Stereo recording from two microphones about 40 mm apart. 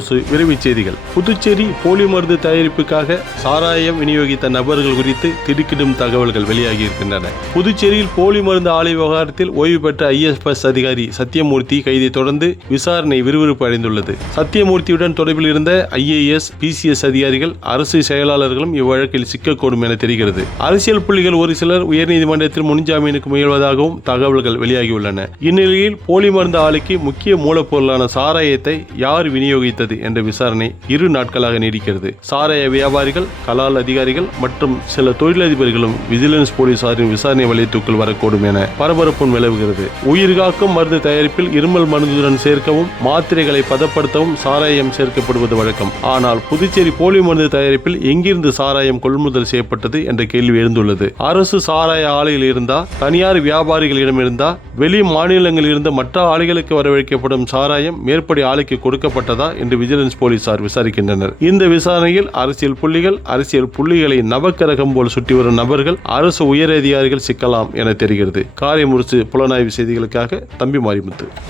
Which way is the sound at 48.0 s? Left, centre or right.
Right.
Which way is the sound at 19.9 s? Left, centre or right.
Right.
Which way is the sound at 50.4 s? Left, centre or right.
Right.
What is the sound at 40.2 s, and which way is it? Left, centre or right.
Speech, right.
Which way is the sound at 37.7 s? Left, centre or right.
Right.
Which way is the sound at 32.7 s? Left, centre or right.
Right.